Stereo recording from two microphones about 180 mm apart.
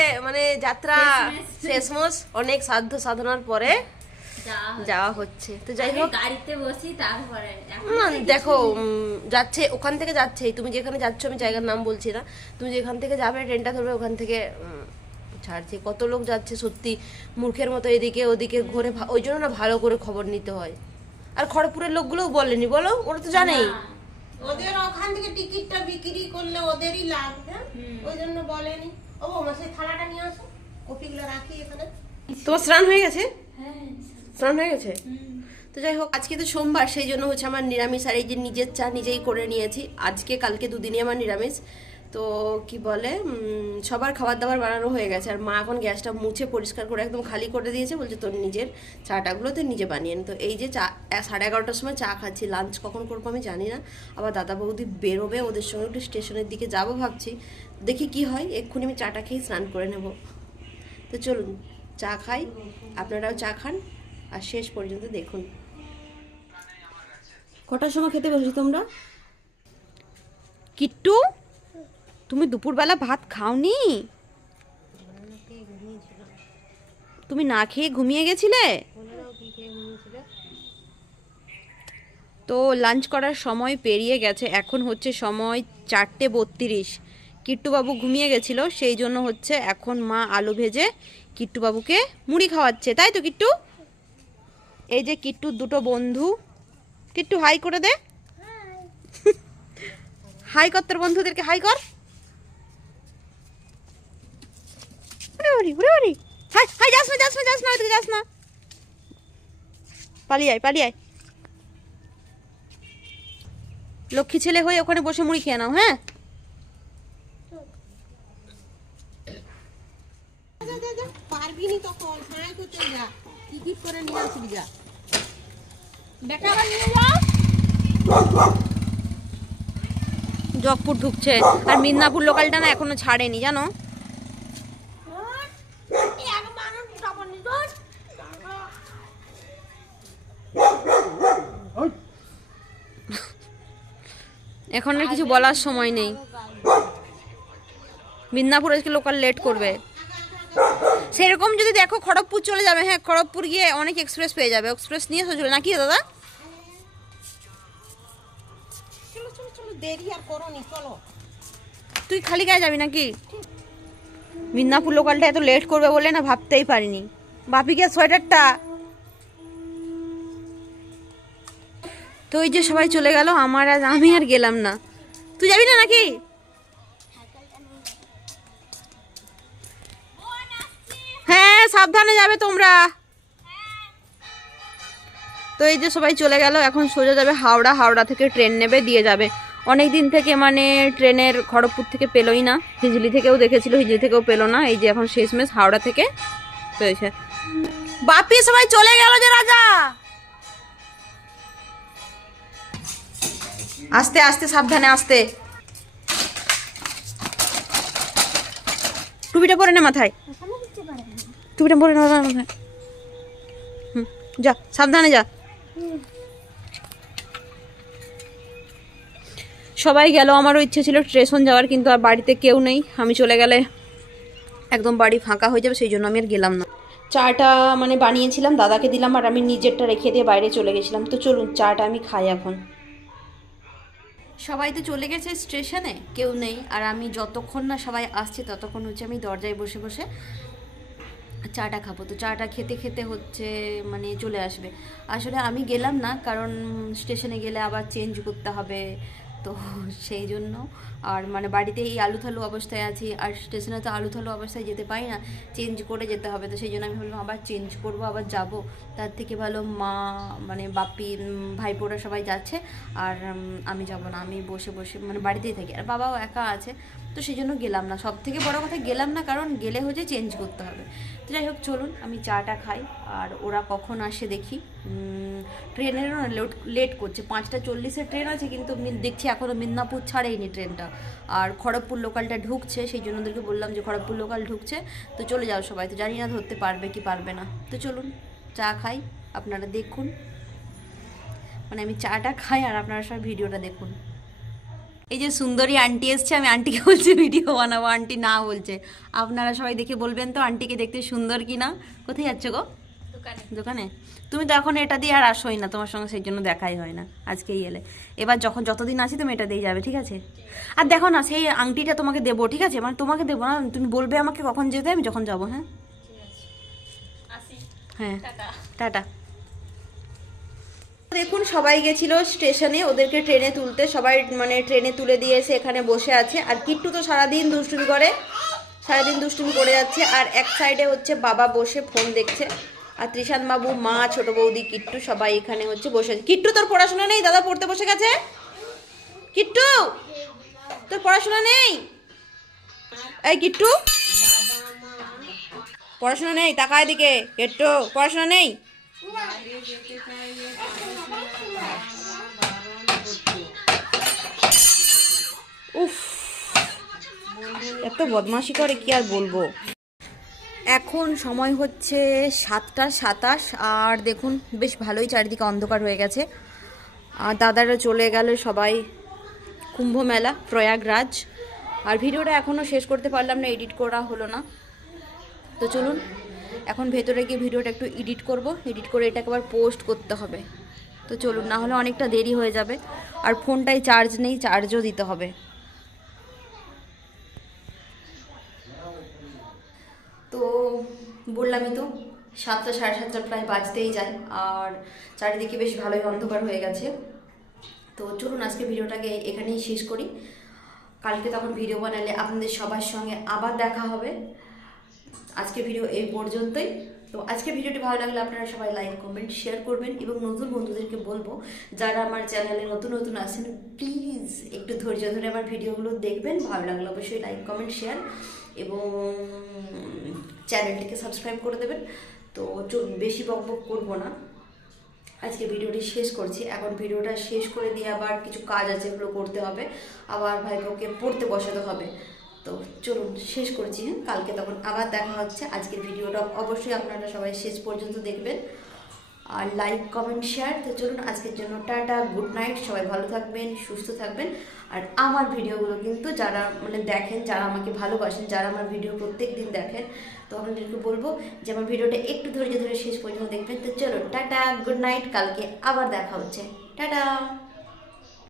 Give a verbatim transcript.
মানে যাত্রা শেষমেশ অনেক সাধ্য সাধনার পরে যাওয়া হচ্ছে। তো যাই হোক গাড়িতে বসি তারপরে দেখো যাচ্ছে, ওখান থেকে যাচ্ছে, তুমি যেখানে যাচ্ছ আমি জায়গার নাম বলছি না, তুমি যেখান থেকে যাবে ট্রেনটা ধরবে, ওখান থেকে ছাড়ছে। কত লোক যাচ্ছে সত্যি মূর্খের মতো এদিকে ওদিকে ঘুরে, ওই জন্য না ভালো করে খবর নিতে হয়। আর খড়গপুরের লোকগুলোও বলেনি, বলো ওরা তো জানেই, ওদের ওখান থেকে টিকিটটা বিক্রি করলে ওদেরই লাভ, ওই জন্য বলেনি। ও মা সেই থালাটা নিয়ে আসো, কপিগুলো রাখি এখানে। তোমার স্নান হয়ে গেছে? হ্যাঁ স্নান হয়ে গেছে। তো যাই হোক আজকে তো সোমবার, সেই জন্য হচ্ছে আমার নিরামিষ। আর এই যে নিজের চা নিজেই করে নিয়েছি আজকে, কালকে দুদিনই আমার নিরামিষ। তো কি বলে সবার খাবার দাবার বানানো হয়ে গেছে, আর মা এখন গ্যাসটা মুছে পরিষ্কার করে একদম খালি করে দিয়েছে, বলছে তোর নিজের চাটাগুলো তো নিজে বানিয়ে নি। তো এই যে চা সাড়ে এগারোটার সময় চা খাচ্ছি, লাঞ্চ কখন করবো আমি জানি না। আবার দাদা বৌদি বেরোবে, ওদের সঙ্গে একটু স্টেশনের দিকে যাবো ভাবছি, দেখি কি হয়। এক্ষুনি আমি চাটা খেয়ে স্নান করে নেব। তো চলুন চা খাই, আপনারাও চা খান আর শেষ পর্যন্ত দেখুন। কটার সময় খেতে বসেছো তোমরা? কিট্টু তুমি দুপুরবেলা ভাত খাওনি? তুমি না খেয়ে ঘুমিয়ে গেছিলে? তো লাঞ্চ করার সময় পেরিয়ে গেছে, এখন হচ্ছে সময় চারটে বত্রিশ। কিট্টুবাবু ঘুমিয়ে গেছিল, সেই জন্য হচ্ছে এখন মা আলু ভেজে কিট্টুবাবুকে মুড়ি খাওয়াচ্ছে, তাই তো কিট্টু? এই যে কিট্টুর দুটো বন্ধু, কিট্টু হাই করে দে, হাই কর তোর বন্ধুদেরকে, হাই কর, হাই হাই, যাস না যাস না যাস না ওইদিকে যাস না, পালিয়ে আয় পালিয়ে আয়। লক্ষ্মী ছেলে হয়ে ওখানে বসে মুড়ি খেয়ে নাও। হ্যাঁ পারবি নি তখন, হাই করতে যা, টিকিট করে নিয়ে আসবি যা, বেটা আবার নিয়ে যাও। জগপুর ঢুকছে, আর মিদনাপুর লোকালটা না এখনো ছাড়েনি জানো। এখন আর কিছু বলার সময় নেই, মিদনাপুর আজকে লোকাল লেট করবে। সেরকম যদি দেখো খড়গপুর চলে যাবে, হ্যাঁ খড়গপুর গিয়ে অনেক এক্সপ্রেস পেয়ে যাবে, এক্সপ্রেস নিয়ে চলে নাকি দাদা? তুই খালি গায়ে যাবি নাকি? মিদনাপুর লোকালটা এত লেট করবে বলে না ভাবতেই পারিনি। বাপিকে সোয়েটারটা তো ওই যে সবাই চলে গেল, আমার আর আমি আর গেলাম না। তুই যাবি না নাকি? হ্যাঁ সাবধানে যাবে তোমরা। তো এই যে সবাই চলে গেল, এখন সোজা যাবে হাওড়া, হাওড়া থেকে ট্রেন নেবে দিয়ে যাবে। অনেক দিন থেকে মানে ট্রেনের খড়গপুর থেকে পেলোই না, হিজলি থেকেও দেখেছিল, হিজলি থেকেও পেলো না, এই যে এখন শেষমেশ হাওড়া থেকে পেয়েছে। বাপি সবাই চলে গেল যে রাজা, আস্তে আস্তে সাবধানে আস্তে। টুপিটা পরে নে মাথায়, টুপিটা পরে নে মাথায়। হুম যা সাবধানে যা। সবাই গেল, আমারও ইচ্ছে ছিল স্টেশন যাওয়ার, কিন্তু আর বাড়িতে কেউ নেই, আমি চলে গেলে একদম বাড়ি ফাঁকা হয়ে যাবে, সেই জন্য আমি আর গেলাম না। চাটা মানে বানিয়েছিলাম, দাদাকে দিলাম, আর আমি নিজেরটা রেখে দিয়ে বাইরে চলে গেছিলাম। তো চলুন চাটা আমি খাই এখন। সবাই তো চলে গেছে স্টেশনে, কেউ নেই। আর আমি যতক্ষণ না সবাই আসছে ততক্ষণ হচ্ছে আমি দরজায় বসে বসে চাটা খাবো। তো চাটা খেতে খেতে হচ্ছে মানে চলে আসবে। আসলে আমি গেলাম না, কারণ স্টেশনে গেলে আবার চেঞ্জ করতে হবে, তো সেই জন্য। আর মানে বাড়িতে এই আলু থালু অবস্থায় আছি, আর স্টেশনে তো আলু থালু অবস্থায় যেতে পারি না, চেঞ্জ করে যেতে হবে। তো সেই জন্য আমি ভাবলাম আবার চেঞ্জ করবো, আবার যাব। তার থেকে ভালো মা মানে বাপি ভাইপোরা সবাই যাচ্ছে, আর আমি যাব না, আমি বসে বসে মানে বাড়িতেই থাকি। আর বাবাও একা আছে, তো সেই জন্য গেলাম না। সব থেকে বড়ো কথা গেলাম না, কারণ গেলে হচ্ছে চেঞ্জ করতে হবে। তো যাই হোক, চলুন আমি চাটা খাই। আর ওরা কখন আসে দেখি। ট্রেনেরও লেট লেট করছে, পাঁচটা চল্লিশের ট্রেন আছে, কিন্তু দেখছি এখনও মিদনাপুর ছাড়েইনি ট্রেনটা। আর খড়গপুর লোকালটা ঢুকছে, সেই জন্য ওদেরকে বললাম যে খড়গপুর লোকাল ঢুকছে, তো চলে যাও সবাই। তো জানি না ধরতে পারবে কি পারবে না। তো চলুন চা খাই, আপনারা দেখুন, মানে আমি চাটা খাই আর আপনারা সবাই ভিডিওটা দেখুন। এই যে সুন্দরী আন্টি এসছে, আমি আন্টিকে বলছি ভিডিও বানাবো, আন্টি না বলছে। আপনারা সবাই দেখে বলবেন তো আন্টিকে দেখতে সুন্দর কি না। কোথায় যাচ্ছ গো? দোকানে। দোকানে? তুমি তো এখন এটা দিয়ে আর আসোই না, তোমার সঙ্গে সেই জন্য দেখাই হয় না, আজকেই এলে। এবার যখন যতদিন আসি তুমি এটা দিয়ে যাবে, ঠিক আছে? আর দেখো না, সেই আংটিটা তোমাকে দেবো, ঠিক আছে? মানে তোমাকে দেবো না, তুমি বলবে আমাকে কখন যেতে, আমি যখন যাবো। হ্যাঁ হ্যাঁ, টাটা। দেখুন সবাই গেছিলো স্টেশনে, ওদেরকে ট্রেনে তুলতে। সবাই মানে ট্রেনে তুলে দিয়েছে, এখানে বসে আছে। আর কিট্টু তো সারাদিন দুষ্টুমি করে, সারাদিন দুষ্টুমি করে যাচ্ছে। আর এক সাইডে হচ্ছে বাবা বসে ফোন দেখছে, আর ত্রিশান বাবু, মা, ছোট বৌদি, কিট্টু সবাই এখানে হচ্ছে বসে আছে। কিট্টু তোর পড়াশোনা নেই? দাদা পড়তে বসে গেছে। কিট্টু তোর পড়াশোনা নেই? এই কিট্টু পড়াশোনা নেই? তাকায় দিকে। কিট্টু পড়াশোনা নেই? উফ, এত বদমাশি করে কি আর বলবো। এখন সময় হচ্ছে সাতটা সাতাশ। আর দেখুন বেশ ভালোই চারিদিকে অন্ধকার হয়ে গেছে। আর দাদারা চলে গেল সবাই কুম্ভ মেলা, প্রয়াগরাজ। আর ভিডিওটা এখনও শেষ করতে পারলাম না, এডিট করা হলো না। তো চলুন এখন ভেতরে গিয়ে ভিডিওটা একটু এডিট করব, এডিট করে এটাকে আবার পোস্ট করতে হবে। তো চলুন, না হলে অনেকটা দেরি হয়ে যাবে। আর ফোনটায় চার্জ নেই, চার্জও দিতে হবে। তো বললামই তো, সাতটা সাড়ে সাতটা প্রায় বাজতেই যায়। আর চারিদিকে বেশ ভালোই অন্ধকার হয়ে গেছে। তো চলুন আজকে ভিডিওটাকে এখানেই শেষ করি। কালকে তখন ভিডিও বানালে আপনাদের সবার সঙ্গে আবার দেখা হবে। আজকে ভিডিও এই পর্যন্তই। তো আজকে ভিডিওটি ভালো লাগলে আপনারা সবাই লাইক, কমেন্ট, শেয়ার করবেন। এবং নতুন বন্ধুদেরকে বলবো, যারা আমার চ্যানেলে নতুন নতুন আসেন, প্লিজ একটু ধৈর্য ধরে আমার ভিডিওগুলো দেখবেন। ভালো লাগলে অবশ্যই লাইক, কমেন্ট, শেয়ার এবং চ্যানেলটিকে সাবস্ক্রাইব করে দেবেন। তো বেশি বক বক করবো না, আজকে ভিডিওটি শেষ করছি। এখন ভিডিওটা শেষ করে দিয়ে আবার কিছু কাজ আছে, এগুলো করতে হবে। আবার ভাইপোকে পড়তে বসাতে হবে। তো চলুন শেষ করছি। হ্যাঁ, কালকে তখন আবার দেখা হচ্ছে। আজকের ভিডিওটা অবশ্যই আপনারা সবাই শেষ পর্যন্ত দেখবেন, আর লাইক, কমেন্ট, শেয়ার। তো চলুন আজকের জন্য টাটা, গুড নাইট। সবাই ভালো থাকবেন, সুস্থ থাকবেন। আর আমার ভিডিওগুলো কিন্তু যারা মানে দেখেন, যারা আমাকে ভালোবাসেন, যারা আমার ভিডিও প্রত্যেক দিন দেখেন, তো আপনাদেরকে বলবো যে আমার ভিডিওটা একটু ধৈর্য ধরে শেষ পর্যন্ত দেখবেন। তো চলুন টাটা, গুড নাইট। কালকে আবার দেখা হচ্ছে। টাটা।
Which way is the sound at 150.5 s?
10° right (ahead or behind).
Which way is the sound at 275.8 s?
10° left (ahead or behind).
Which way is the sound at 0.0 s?
Centre (ahead or behind).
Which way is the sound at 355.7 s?
5° right (ahead or behind).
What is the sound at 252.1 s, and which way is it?
A woman's voice, 5° left (ahead or behind).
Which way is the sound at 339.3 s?
5° left (ahead or behind).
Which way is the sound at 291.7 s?
5° left (ahead or behind).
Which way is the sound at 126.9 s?
35° right (ahead or behind).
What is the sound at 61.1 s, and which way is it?
A woman's voice, 5° left (ahead or behind).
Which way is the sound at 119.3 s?
5° left (ahead or behind).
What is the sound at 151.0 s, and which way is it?
Speech, 10° left (ahead or behind).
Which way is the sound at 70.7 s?
Centre (ahead or behind).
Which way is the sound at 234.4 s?
Centre (ahead or behind).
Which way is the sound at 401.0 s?
10° left (ahead or behind).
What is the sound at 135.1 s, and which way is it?
Cat, 15° right (ahead or behind).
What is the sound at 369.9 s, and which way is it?
A woman's voice, 5° left (ahead or behind).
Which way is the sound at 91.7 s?
Centre (ahead or behind).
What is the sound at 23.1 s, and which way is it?
A woman's voice, centre (ahead or behind).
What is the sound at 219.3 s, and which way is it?
A woman's voice, centre (ahead or behind).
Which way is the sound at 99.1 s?
Centre (ahead or behind).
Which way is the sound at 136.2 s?
Centre (ahead or behind).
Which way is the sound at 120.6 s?
55° right (ahead or behind).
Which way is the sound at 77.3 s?
Centre (ahead or behind).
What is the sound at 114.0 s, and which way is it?
Speech, 5° left (ahead or behind).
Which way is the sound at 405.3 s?
5° left (ahead or behind).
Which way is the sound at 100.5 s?
5° left (ahead or behind).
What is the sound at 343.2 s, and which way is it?
A woman's voice, 5° right (ahead or behind).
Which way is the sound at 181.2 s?
5° left (ahead or behind).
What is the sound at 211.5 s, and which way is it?
Speech, 20° left (ahead or behind).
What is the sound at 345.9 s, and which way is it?
Speech, 5° right (ahead or behind).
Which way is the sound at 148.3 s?
5° left (ahead or behind).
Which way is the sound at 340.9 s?
5° left (ahead or behind).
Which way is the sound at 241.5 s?
5° left (ahead or behind).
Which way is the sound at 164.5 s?
10° left (ahead or behind).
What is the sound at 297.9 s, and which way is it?
A woman's voice, centre (ahead or behind).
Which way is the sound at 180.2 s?
5° left (ahead or behind).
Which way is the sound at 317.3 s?
5° left (ahead or behind).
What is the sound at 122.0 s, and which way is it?
Speech, 55° right (ahead or behind).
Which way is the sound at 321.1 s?
10° left (ahead or behind).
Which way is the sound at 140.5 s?
45° left (ahead or behind).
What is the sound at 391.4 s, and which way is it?
A woman's voice, 5° left (ahead or behind).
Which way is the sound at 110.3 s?
5° left (ahead or behind).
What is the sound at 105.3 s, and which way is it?
Speech, 5° left (ahead or behind).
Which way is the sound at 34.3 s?
10° left (ahead or behind).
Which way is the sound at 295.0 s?
Centre (ahead or behind).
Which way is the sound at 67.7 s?
35° right (ahead or behind).